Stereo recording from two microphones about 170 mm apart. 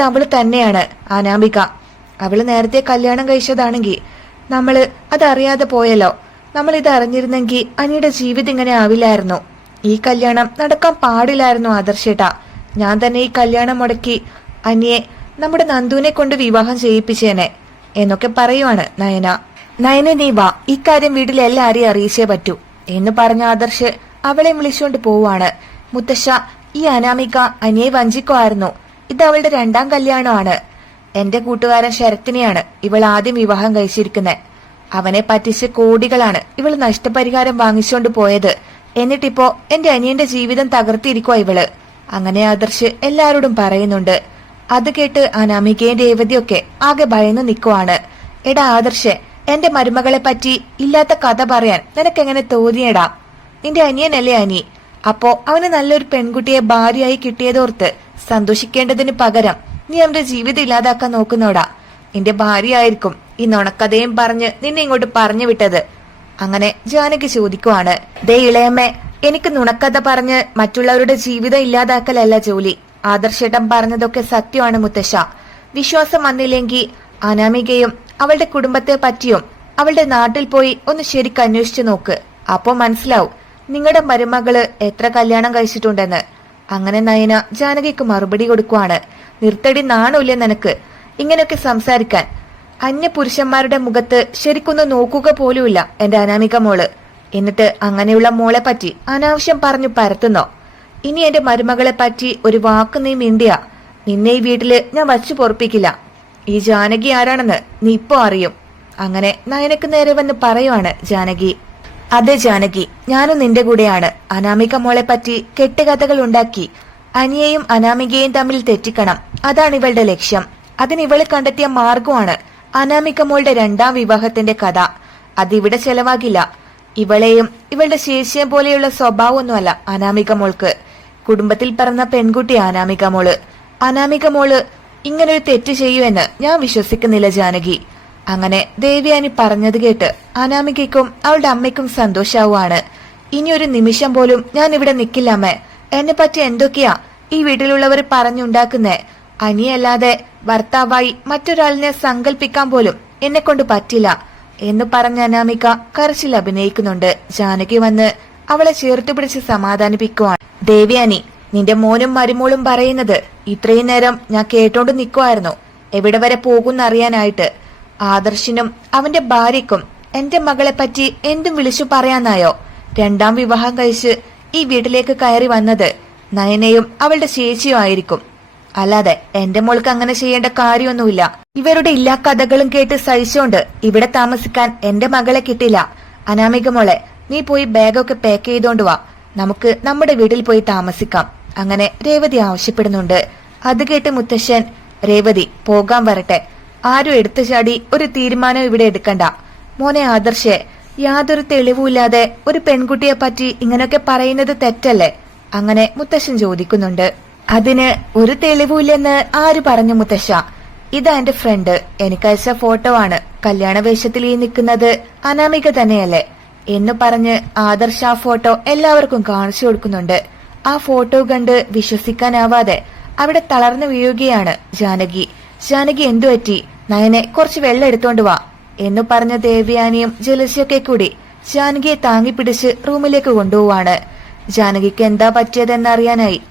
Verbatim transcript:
അവള് തന്നെയാണ് അനാമിക. അവള് നേരത്തെ കല്യാണം കഴിച്ചതാണെങ്കിൽ നമ്മള് അതറിയാതെ പോയല്ലോ. നമ്മൾ ഇത് അറിഞ്ഞിരുന്നെങ്കിൽ അനിയുടെ ജീവിതം ഇങ്ങനെ ആവില്ലായിരുന്നു. ഈ കല്യാണം നടക്കാൻ പാടില്ലായിരുന്നു ആദർശേട്ടാ. ഞാൻ തന്നെ ഈ കല്യാണം മുടക്കി അനിയെ നമ്മുടെ നന്ദുവിനെ കൊണ്ട് വിവാഹം ചെയ്യിപ്പിച്ചേനെ എന്നൊക്കെ പറയുവാണ് നയന. നയന നീ വാ, ഇക്കാര്യം വീട്ടിൽ എല്ലാരെയും അറിയിച്ചേ പറ്റൂ എന്ന് പറഞ്ഞ ആദർശ് അവളെ വിളിച്ചുകൊണ്ട് പോവാണ്. മുത്തശ്ശ, ഈ അനാമിക അനിയെ വഞ്ചിക്കുമായിരുന്നു. ഇത് അവളുടെ രണ്ടാം കല്യാണമാണ്. എന്റെ കൂട്ടുകാരൻ ശരത്തിനെയാണ് ഇവൾ ആദ്യം വിവാഹം കഴിച്ചിരിക്കുന്നത്. അവനെ പറ്റിച്ച് കോടികളാണ് ഇവള് നഷ്ടപരിഹാരം വാങ്ങിച്ചുകൊണ്ട് പോയത്. എന്നിട്ടിപ്പോ എന്റെ അനിയന്റെ ജീവിതം തകർത്തിരിക്കുവാ ഇവള്. അങ്ങനെ ആദർശ് എല്ലാരോടും പറയുന്നുണ്ട്. അത് കേട്ട് അനാമികയും രേവതിയൊക്കെ ആകെ ഭയന്നു നിൽക്കുവാണ്. എടാ ആദർശ്, എന്റെ മരുമകളെ പറ്റി ഇല്ലാത്ത കഥ പറയാൻ നിനക്കെങ്ങനെ തോന്നിയടാ? നിന്റെ അനിയനല്ലേ അനി. അപ്പോ അവന് നല്ലൊരു പെൺകുട്ടിയെ ഭാര്യയായി കിട്ടിയതോർത്ത് സന്തോഷിക്കേണ്ടതിന് പകരം നീ അവന്റെ ജീവിതം ഇല്ലാതാക്കാൻ നോക്കുന്നോടാ. നിന്റെ ഭാര്യയായിരിക്കും ഈ നുണക്കഥയും പറഞ്ഞ് നിന്നെ ഇങ്ങോട്ട് പറഞ്ഞു വിട്ടത്. അങ്ങനെ ജാനകി ചോദിക്കുവാണ്. ദേ ഇളയമ്മേ, എനിക്ക് നുണക്കഥ പറഞ്ഞ് മറ്റുള്ളവരുടെ ജീവിതം ഇല്ലാതാക്കലല്ല ജോലി. ആദർശേട്ടൻ പറഞ്ഞതൊക്കെ സത്യമാണ് മുത്തശ്ശ. വിശ്വാസം വന്നില്ലെങ്കിൽ അനാമികയും അവളുടെ കുടുംബത്തെ പറ്റിയും അവളുടെ നാട്ടിൽ പോയി ഒന്ന് ശരിക്കും അന്വേഷിച്ചു നോക്ക്. അപ്പോ മനസ്സിലാവും നിങ്ങളുടെ മരുമകള് എത്ര കല്യാണം കഴിച്ചിട്ടുണ്ടെന്ന്. അങ്ങനെ നയന ജാനകിക്ക് മറുപടി കൊടുക്കുവാണ്. നിർത്തടി, നാണമില്ലേ നിനക്ക് ഇങ്ങനെയൊക്കെ സംസാരിക്കാൻ? അന്യ പുരുഷന്മാരുടെ മുഖത്ത് ശരിക്കൊന്ന് നോക്കുക പോലുമില്ല എന്റെ അനാമിക മോള്. എന്നിട്ട് അങ്ങനെയുള്ള മോളെ പറ്റി അനാവശ്യം പറഞ്ഞു പരത്തുന്നോ? ഇനി എന്റെ മരുമകളെ പറ്റി ഒരു വാക്ക് നീ മിണ്ടിയ നിന്നെ ഈ വീട്ടില് ഞാൻ വച്ചു പൊറപ്പിക്കില്ല. ഈ ജാനകി ആരാണെന്ന് നീ ഇപ്പോ അറിയും. അങ്ങനെ നയനക്ക് നേരെ വന്ന് പറയുവാണ് ജാനകി. അതെ ജാനകി, ഞാനും നിന്റെ കൂടെയാണ്. അനാമിക മോളെ പറ്റി കെട്ടുകഥകൾ ഉണ്ടാക്കി അനിയെയും അനാമികയും തമ്മിൽ തെറ്റിക്കണം. അതാണ് ഇവളുടെ ലക്ഷ്യം. അതിന് ഇവള് കണ്ടെത്തിയ മാർഗമാണ് അനാമിക മോളുടെ രണ്ടാം വിവാഹത്തിന്റെ കഥ. അതിവിടെ ചെലവാകില്ല. ഇവളെയും ഇവളുടെ ശേഷിയെ പോലെയുള്ള സ്വഭാവമൊന്നുമല്ല അനാമിക മോൾക്ക്. കുടുംബത്തിൽ പിറന്ന പെൺകുട്ടി അനാമിക മോള്. അനാമിക മോള് ഇങ്ങനൊരു തെറ്റ് ചെയ്യൂ എന്ന് ഞാൻ വിശ്വസിക്കുന്നില്ല ജാനകി. അങ്ങനെ ദേവ്യാനി പറഞ്ഞത് കേട്ട് അനാമികയ്ക്കും അവളുടെ അമ്മയ്ക്കും സന്തോഷാവുകയാണ്. ഇനി ഒരു നിമിഷം പോലും ഞാൻ ഇവിടെ നിൽക്കില്ല അമ്മേ. എന്നെ പറ്റി എന്തൊക്കെയാ ഈ വീട്ടിലുള്ളവർ പറഞ്ഞുണ്ടാക്കുന്നേ? അനിയല്ലാതെ ഭർത്താവായി മറ്റൊരാളിനെ സങ്കല്പിക്കാൻ പോലും എന്നെ കൊണ്ട് പറ്റില്ല എന്ന് പറഞ്ഞ അനാമിക കരച്ചിൽ അഭിനയിക്കുന്നുണ്ട്. ജാനകി വന്ന് അവളെ ചേർത്ത് പിടിച്ച് സമാധാനിപ്പിക്കുവാണ്. ദേവ്യാനി, നിന്റെ മോനും മരുമോളും പറയുന്നത് ഇത്രയും നേരം ഞാൻ കേട്ടോണ്ട് നിൽക്കുമായിരുന്നു, എവിടെ വരെ പോകുന്നറിയാനായിട്ട്. ആദർശിനും അവന്റെ ഭാര്യക്കും എന്റെ മകളെ പറ്റി എന്തും വിളിച്ചു പറയാനായോ? രണ്ടാം വിവാഹം കഴിച്ച് ഈ വീട്ടിലേക്ക് കയറി വന്നത് നയനയും അവളുടെ ചേച്ചിയും ആയിരിക്കും. അല്ലാതെ എന്റെ മോൾക്ക് അങ്ങനെ ചെയ്യേണ്ട കാര്യമൊന്നുമില്ല. ഇവരുടെ എല്ലാ കഥകളും കേട്ട് സഹിച്ചോണ്ട് ഇവിടെ താമസിക്കാൻ എന്റെ മകളെ കിട്ടില്ല. അനാമിക മോളെ, നീ പോയി ബാഗൊക്കെ പാക്ക് ചെയ്തോണ്ട് വാ, നമുക്ക് നമ്മുടെ വീട്ടിൽ പോയി താമസിക്കാം. അങ്ങനെ രേവതി ആവശ്യപ്പെടുന്നുണ്ട്. അത് കേട്ട് മുത്തശ്ശൻ, രേവതി പോകാൻ വരട്ടെ, ആരും എടുത്തു ചാടി ഒരു തീരുമാനം ഇവിടെ എടുക്കണ്ട. മോനെ ആദർശേ, യാതൊരു തെളിവുമില്ലാതെ ഒരു പെൺകുട്ടിയെ പറ്റി ഇങ്ങനെയൊക്കെ പറയുന്നത് തെറ്റല്ലേ? അങ്ങനെ മുത്തശ്ശൻ ചോദിക്കുന്നുണ്ട്. അതിന് ഒരു തെളിവുമില്ലെന്ന് ആര് പറഞ്ഞു മുത്തശ്ശ? ഇതാ എന്റെ ഫ്രണ്ട് എനിക്കയച്ച ഫോട്ടോ ആണ്. കല്യാണ വേഷത്തിൽ ഈ നിൽക്കുന്നത് അനാമിക തന്നെയല്ലേ എന്ന് പറഞ്ഞ് ആദർശ് ആ ഫോട്ടോ എല്ലാവർക്കും കാണിച്ചു കൊടുക്കുന്നുണ്ട്. ആ ഫോട്ടോ കണ്ട് വിശ്വസിക്കാനാവാതെ അവിടെ തളർന്നു വീഴുകയാണ് ജാനകി. ജാനകി എന്തു പറ്റി? നയനെ കുറച്ച് വെള്ളം എടുത്തോണ്ട് വാ എന്ന് പറഞ്ഞ ദേവ്യാനിയും ജലസിയൊക്കെ കൂടി ജാനകിയെ താങ്ങിപ്പിടിച്ച് റൂമിലേക്ക് കൊണ്ടുപോവാണ്. ജാനകിക്ക് എന്താ പറ്റിയതെന്നറിയാനായി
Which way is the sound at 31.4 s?
5° right (ahead or behind).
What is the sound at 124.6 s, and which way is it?
A woman's voice, 5° right (ahead or behind).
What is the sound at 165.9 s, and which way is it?
A woman's voice, 5° right (ahead or behind).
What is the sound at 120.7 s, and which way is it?
A woman's voice, centre (ahead or behind).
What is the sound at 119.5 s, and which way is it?
A woman's voice, 5° right (ahead or behind).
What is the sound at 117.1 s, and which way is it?
A woman's voice, 15° right (ahead or behind).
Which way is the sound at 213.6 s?
20° right (ahead or behind).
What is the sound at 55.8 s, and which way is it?
Speech, 10° right (ahead or behind).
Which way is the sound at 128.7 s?
25° right (ahead or behind).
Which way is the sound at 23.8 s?
15° right (ahead or behind).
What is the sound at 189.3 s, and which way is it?
A woman's voice, centre (ahead or behind).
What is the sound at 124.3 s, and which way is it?
A woman's voice, 20° right (ahead or behind).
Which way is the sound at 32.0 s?
20° right (ahead or behind).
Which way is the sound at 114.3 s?
5° right (ahead or behind).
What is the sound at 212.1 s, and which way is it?
A woman's voice, 15° right (ahead or behind).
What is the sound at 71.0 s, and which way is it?
A woman's voice, 15° right (ahead or behind).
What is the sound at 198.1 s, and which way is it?
Speech, 15° left (ahead or behind).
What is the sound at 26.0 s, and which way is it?
A woman's voice, 20° right (ahead or behind).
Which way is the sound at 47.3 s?
Centre (ahead or behind).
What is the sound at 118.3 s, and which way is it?
A woman's voice, 20° right (ahead or behind).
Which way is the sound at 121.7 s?
5° right (ahead or behind).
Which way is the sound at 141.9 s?
5° right (ahead or behind).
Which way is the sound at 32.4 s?
5° right (ahead or behind).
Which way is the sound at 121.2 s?
20° right (ahead or behind).